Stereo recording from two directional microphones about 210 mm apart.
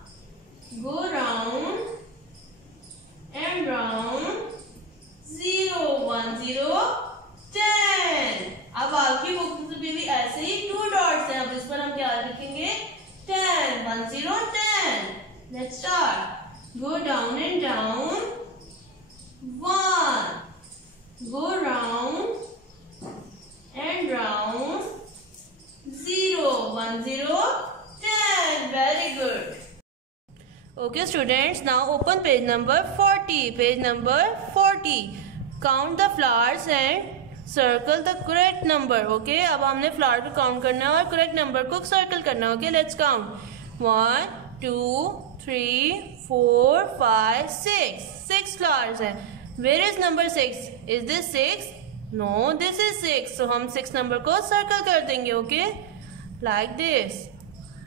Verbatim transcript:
Go round and round. Zero, one, zero, ten. अब आपकी book पे भी ऐसे ही टू डॉट्स हैं. अब इस पर हम क्या लिखेंगे? ten, one, zero, ten. Let's start. Go down and down. One. Go round and round. Zero, one, zero, ten. Very good. Okay, students. Now open page number forty. Page number forty. Count the flowers and circle the correct number. Okay. अब हमने flower को count करना है और correct number को circle करना है. Okay. Let's count. One, two, three, four, five, six. Six flowers हैं. Where is number six? Is this six? No, this is six. So हम six number को circle कर देंगे. Okay. Like this.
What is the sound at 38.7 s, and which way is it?
A woman's voice, 50° right (ahead or behind).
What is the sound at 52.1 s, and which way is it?
A woman's voice, 50° right (ahead or behind).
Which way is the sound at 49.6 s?
50° right (ahead or behind).